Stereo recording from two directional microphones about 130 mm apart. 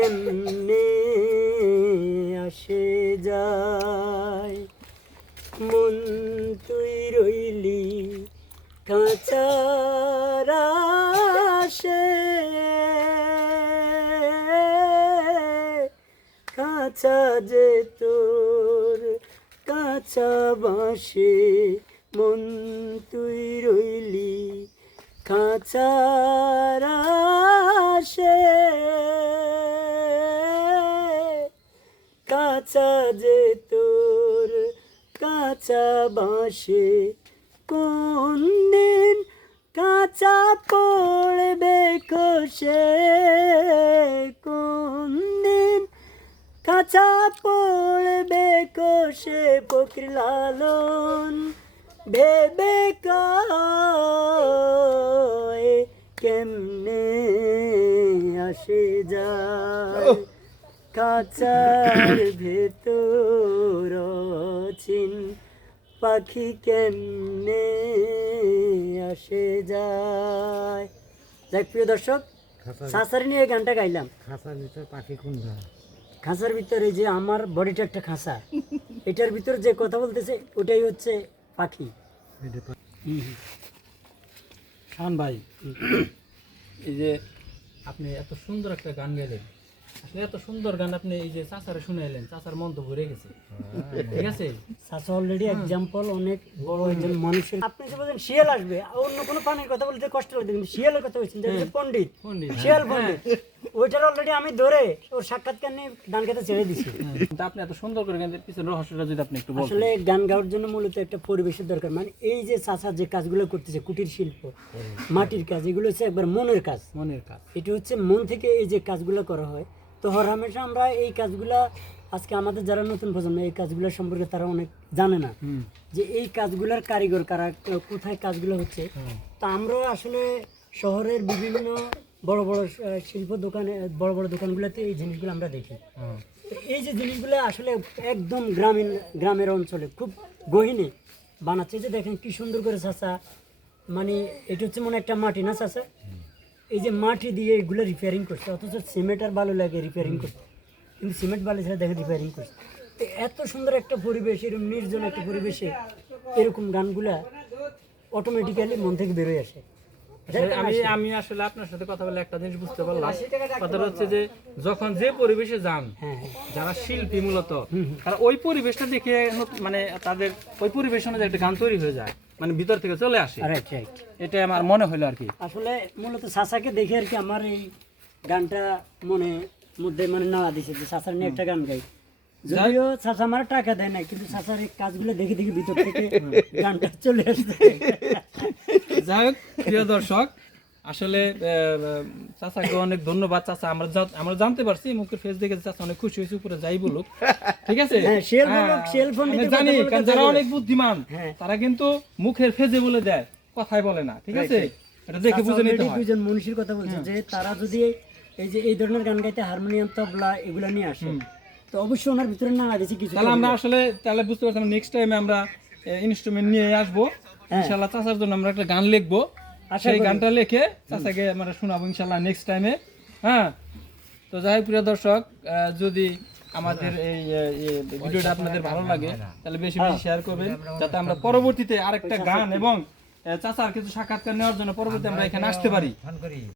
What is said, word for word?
এমনি আসে যায় মন তুই রইলি কাঁচার আশে কাঁচা যে তোর কাঁচা বাঁশে মন তুই রইলি কাঁচার আশে কাঁচা যে তোর কাঁচা বাঁশে কোন দিন কাঁচা পড়বে খসে কোন দিন কাঁচা পড়বে খসে ফকির লালন ভেবে কয় কেমনে আসে যায় কাঁচার ভেতর চিন পাখি কেমনে আসে যায়। যাক প্রিয় দর্শক, খাঁচার নিয়ে গানটা গাইলাম। খাঁচার ভিতর পাখি কোনটা? খাঁচার ভিতরে যে আমার বডিটা একটা খাঁচা, এটার ভিতর যে কথা বলতেছে ওটাই হচ্ছে পাখি। শান ভাই, এই যে আপনি এত সুন্দর একটা গান গাইলেন, আসলে এত সুন্দর গান আপনি এই যে চাচারে শুনাইলেন, চাচার মন তো ভরে গেছে। ঠিক আছে, চাচা অলরেডি এক্সাম্পল অনেক বড় একজন মানুষের। আপনি যে বলেন শিয়াল আসবে, অন্য কোনো প্রাণীর কথা বলতে কষ্ট লাগে, কিন্তু শিয়ালের কথা বলছেন যে পণ্ডিত শিয়াল পণ্ডিত, ওইটার অলরেডি আমি ধরে ওর সাক্ষাৎকার নিয়ে গান গাইতে ছেড়ে দিছি। আপনি এত সুন্দর করে গান পিছনে রহস্যটা যদি আপনি একটু বলেন। আসলে গান গাওয়ার জন্য মূলত একটা পরিবেশের দরকার। মানে এই যে চাচা যে কাজগুলো করতেছে, কুটির শিল্প, মাটির কাজ, এগুলো হচ্ছে একবার মনের কাজ। মনের কাজ এটা হচ্ছে মন থেকে এই যে কাজগুলো করা হয়। তো হরহামেশা আমরা এই কাজগুলা, আজকে আমাদের যারা নতুন প্রজন্ম এই কাজগুলো সম্পর্কে তারা অনেক জানে না যে এই কাজগুলোর কারিগর কারা, কোথায় কাজগুলো হচ্ছে। তো আমরাও আসলে শহরের বিভিন্ন বড় বড় শিল্প দোকানে, বড় বড় দোকানগুলোতে এই জিনিসগুলো আমরা দেখি। তো এই যে জিনিসগুলো আসলে একদম গ্রামীণ, গ্রামের অঞ্চলে খুব গহীনে বানাচ্ছে। যে দেখেন কি সুন্দর করে চাচা, মানে এটা হচ্ছে মনে একটা মাটি না চাচা, এই যে মাটি দিয়ে এগুলো রিপেয়ারিং করছে। অথচ সিমেন্ট আর ভালো লাগে রিপেয়ারিং করতে, কিন্তু সিমেন্ট ভালো ছাড়া দেখে রিপেয়ারিং করছে। তো এত সুন্দর একটা পরিবেশ, এরকম নির্জন একটা পরিবেশে এরকম গানগুলা অটোমেটিক্যালি মন থেকে বেরোয় আসে। আমি আমি আসলে আপনার সাথে কথা বলে একটা জিনিস বুঝতে পারলাম, কথাটা হচ্ছে যে যখন যে পরিবেশে যান যারা শিল্পী মূলত, তারা ওই পরিবেশটা দেখে মানে তাদের ওই পরিবেশ অনুযায়ী একটা গান তৈরি হয়ে যায়, মানে ভিতর থেকে চলে আসে। এটাই আমার মনে হলো আর কি। আসলে মূলত চাচাকে দেখে আর কি আমার এই গানটা মনে মধ্যে মানে নাড়া দিছে যে চাচার নিয়ে একটা গান গাই। যদিও চাচা আমার টাকা দেয় না, কিন্তু চাচার এই কাজগুলো দেখে দেখে ভিতর থেকে গানটা চলে আসছে। যাই হোক প্রিয় দর্শক, আসলে চাচাকে অনেক ধন্যবাদ। চাচা আমরা আমরা জানতে পারছি মুখের ফেস দেখে চাচা অনেক খুশি হয়েছে, উপরে যাই বলুক, ঠিক আছে জানি, কারণ যারা অনেক বুদ্ধিমান তারা কিন্তু মুখের ফেজে বলে দেয়, কথাই বলে না। ঠিক আছে, এটা দেখে বুঝে নিতে হয়। দুইজন মনীষীর কথা বলছে যে তারা যদি এই যে এই ধরনের গান গাইতে হারমোনিয়াম, তবলা এগুলা নিয়ে আসে, তো অবশ্যই ওনার ভিতরে না দিয়েছি কিছু। তাহলে আমরা আসলে তাহলে বুঝতে পারছি নেক্সট টাইমে আমরা ইনস্ট্রুমেন্ট নিয়ে আসবো ইনশাআল্লাহ। চাচার জন্য আমরা একটা গান লিখবো, সেই গানটা লিখে চাচাকে আমরা শোনাবো ইনশাআল্লাহ নেক্সট টাইমে। হ্যাঁ, তো যাই হোক প্রিয় দর্শক, যদি আমাদের এই ভিডিওটা আপনাদের ভালো লাগে তাহলে বেশি বেশি শেয়ার করবেন, যাতে আমরা পরবর্তীতে আরেকটা গান এবং চাচার কিছু সাক্ষাৎকার নেওয়ার জন্য পরবর্তীতে আমরা এখানে আসতে পারি।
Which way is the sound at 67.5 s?
25° left (ahead or behind).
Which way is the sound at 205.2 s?
35° left (ahead or behind).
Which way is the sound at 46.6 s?
35° left (ahead or behind).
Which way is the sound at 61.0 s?
25° left (ahead or behind).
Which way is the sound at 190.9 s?
40° left (ahead or behind).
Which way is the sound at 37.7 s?
35° left (ahead or behind).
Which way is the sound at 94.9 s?
30° left (ahead or behind).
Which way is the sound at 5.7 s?
50° left (ahead or behind).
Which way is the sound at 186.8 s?
35° left (ahead or behind).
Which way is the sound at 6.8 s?
45° left (ahead or behind).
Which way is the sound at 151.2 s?
15° left (ahead or behind).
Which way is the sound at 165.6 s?
20° left (ahead or behind).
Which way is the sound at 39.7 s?
35° left (ahead or behind).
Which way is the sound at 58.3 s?
25° left (ahead or behind).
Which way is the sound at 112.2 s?
30° left (ahead or behind).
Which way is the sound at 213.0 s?
35° left (ahead or behind).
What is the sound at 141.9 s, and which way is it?
Speech, 25° left (ahead or behind).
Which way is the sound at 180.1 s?
45° left (ahead or behind).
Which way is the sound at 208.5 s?
30° left (ahead or behind).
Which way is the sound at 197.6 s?
35° left (ahead or behind).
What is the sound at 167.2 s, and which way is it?
Speech, 20° left (ahead or behind).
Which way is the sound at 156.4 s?
25° left (ahead or behind).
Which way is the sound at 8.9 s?
45° left (ahead or behind).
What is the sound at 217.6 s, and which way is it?
A man's voice, 30° left (ahead or behind).